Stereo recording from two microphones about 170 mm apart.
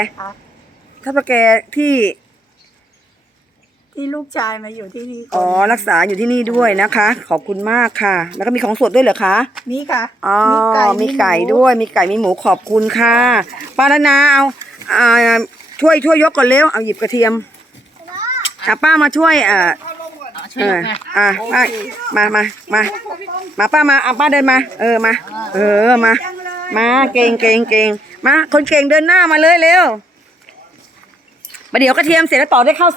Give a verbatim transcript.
ถ้าป้าแกที่ที่ลูกชายมาอยู่ที่นี่อ๋อรักษาอยู่ที่นี่ด้วยนะคะขอบคุณมากค่ะแล้วก็มีของสดด้วยเหรอคะมีค่ะอ๋อมีไก่ด้วยมีไก่มีหมูขอบคุณค่ะป้ารัตนาเอาอ่าช่วยช่วยยกก่อนเร็วเอาหยิบกระเทียมอ่ะป้ามาช่วยอ่าเอออ่ะมามามามาป้ามาเอาป้าเดินมาเออมาเออมามาเก่งเก่งเก่งมาคนเก่งเดินหน้ามาเลยเร็วมาเดี๋ยวกระเทียมเสร็จแล้วต่อได้ข้าว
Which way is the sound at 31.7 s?
5° left (ahead or behind).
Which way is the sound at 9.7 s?
20° left (ahead or behind).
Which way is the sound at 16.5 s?
15° left (ahead or behind).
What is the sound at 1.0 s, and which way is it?
Speech, 10° left (ahead or behind).